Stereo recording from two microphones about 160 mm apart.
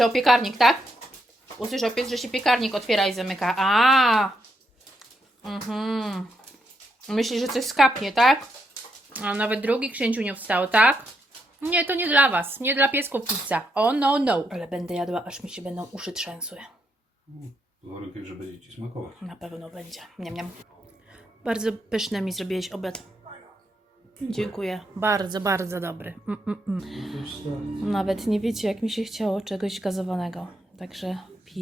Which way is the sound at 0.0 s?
Centre (ahead or behind).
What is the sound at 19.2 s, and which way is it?
Speech, centre (ahead or behind).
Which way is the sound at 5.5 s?
Centre (ahead or behind).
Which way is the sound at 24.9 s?
15° right (ahead or behind).